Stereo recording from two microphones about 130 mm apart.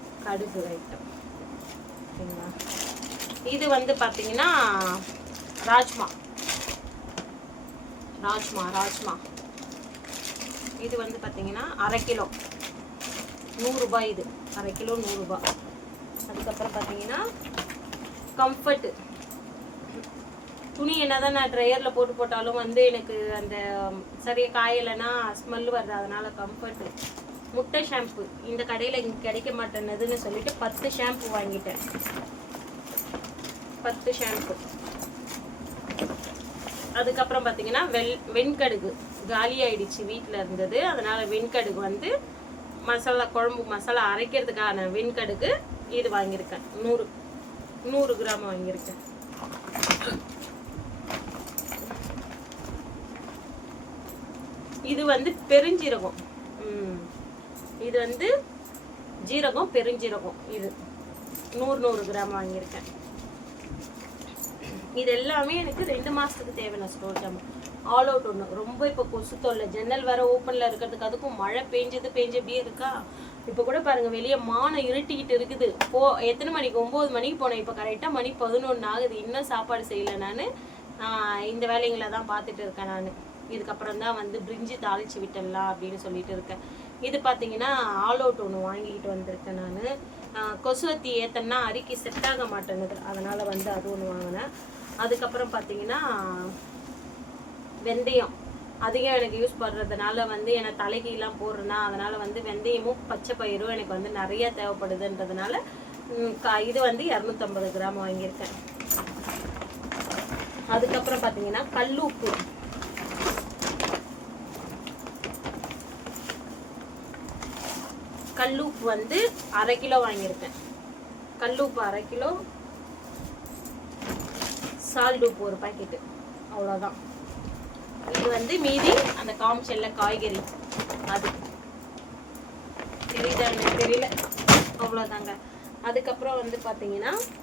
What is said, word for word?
கடுகு ஐட்டம் ஓகேங்களா. இது வந்து பார்த்தீங்கன்னா ராஜ்மா ராஜ்மா ராஜ்மா இது வந்து பார்த்தீங்கன்னா அரை கிலோ நூறுரூபா. இது அரை கிலோ நூறுரூபா. அதுக்கப்புறம் பார்த்தீங்கன்னா கம்ஃபர்ட்டு துணி என்ன தான் நான் ட்ரையரில் போட்டு போட்டாலும் வந்து எனக்கு அந்த சரியாக காயலைன்னா ஸ்மெல் வருது, அதனால் கம்ஃபர்ட்டு. முட்டை ஷாம்பு இந்த கடையில் இங்கே கிடைக்க மாட்டேன்னதுன்னு சொல்லிட்டு பத்து ஷாம்பு வாங்கிட்டேன். பத்து ஷாம்பு. அதுக்கப்புறம் பார்த்தீங்கன்னா வெள் வெண்கடுகு காலி ஆயிடுச்சு, வீட்டில் இருந்தது. அதனால் வெண்கடுகு வந்து மசாலா குழம்பு மசாலா அரைக்கிறதுக்கான வெண்கடுகு இது வாங்கியிருக்கேன். நூறு நூறு கிராம் வாங்கியிருக்கேன். இது வந்து பெருஞ்சீரகம். இது வந்து ஜீரகம் பெருஞ்சீரகம். இது நூறு நூறு கிராம் வாங்கியிருக்கேன். இது எல்லாமே எனக்கு ரெண்டு மாதத்துக்கு தேவையான ஸ்டோர் ஜாமான். ஆல் அவுட் ஒன்று. ரொம்ப இப்போ கொசு தொல்லை, ஜன்னல் வேற ஓப்பனில் இருக்கிறதுக்கு அதுக்கும் மழை பெஞ்சது பெஞ்சபடியே இருக்கா. இப்போ கூட பாருங்கள் வெளியே மானம் இருட்டிக்கிட்டு இருக்குது. போ எத்தனை மணிக்கு ஒம்பது மணிக்கு போனேன், இப்போ கரெக்டாக மணி பதினொன்று ஆகுது. இன்னும் சாப்பாடு செய்யலை. நான் இந்த வேலைங்களை தான் பார்த்துட்டு இருக்கேன். நான் இதுக்கப்புறம் தான் வந்து பிரிஞ்சி தாளித்து விட்டுடலாம் அப்படின்னு சொல்லிட்டு இருக்கேன். இது பார்த்தீங்கன்னா ஆல் அவுட் ஒன்று வாங்கிக்கிட்டு வந்திருக்கேன். நான் கொசுவத்தி ஏத்தன்னா அரிக்கி செட் ஆக மாட்டேன்னுது, அதனால் வந்து அது ஒன்று வாங்கினேன். அதுக்கப்புறம் பார்த்தீங்கன்னா வெந்தயம் அதிகம் எனக்கு யூஸ் பண்ணுறதுனால வந்து எனக்கு தலைக்கெல்லாம் போடுறேன்னா, அதனால் வந்து வெந்தயமும் பச்சை பயிரும் எனக்கு வந்து நிறையா தேவைப்படுதுன்றதுனால இது வந்து இரநூத்தம்பது கிராம் வாங்கியிருக்கேன். அதுக்கப்புறம் பார்த்தீங்கன்னா கல்லுப்பு. கல்லுப்பு வந்து அரை கிலோ வாங்கியிருக்கேன். கல்லுப்பு அரை கிலோ, சால்ட் உப்பு ஒரு பாக்கெட்டு, அவ்வளோதான். இது வந்து மீதி அந்த காமிச்சல்ல காய்கறி அது தெரியுதா எனக்கு தெரியல, அவ்வளோதாங்க. அதுக்கப்புறம் வந்து பார்த்தீங்கன்னா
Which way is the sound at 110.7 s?
15° left (ahead or behind).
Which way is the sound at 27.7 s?
15° left (ahead or behind).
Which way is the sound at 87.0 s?
5° left (ahead or behind).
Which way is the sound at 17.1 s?
15° left (ahead or behind).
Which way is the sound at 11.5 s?
5° left (ahead or behind).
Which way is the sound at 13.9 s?
10° left (ahead or behind).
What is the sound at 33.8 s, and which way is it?
A woman's voice, 10° left (ahead or behind).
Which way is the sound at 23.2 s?
10° left (ahead or behind).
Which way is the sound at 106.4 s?
15° left (ahead or behind).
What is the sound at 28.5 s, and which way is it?
A woman's voice, centre (ahead or behind).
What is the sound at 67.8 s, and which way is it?
A man's voice, 15° left (ahead or behind).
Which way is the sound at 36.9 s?
10° left (ahead or behind).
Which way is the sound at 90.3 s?
Centre (ahead or behind).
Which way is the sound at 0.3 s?
10° right (ahead or behind).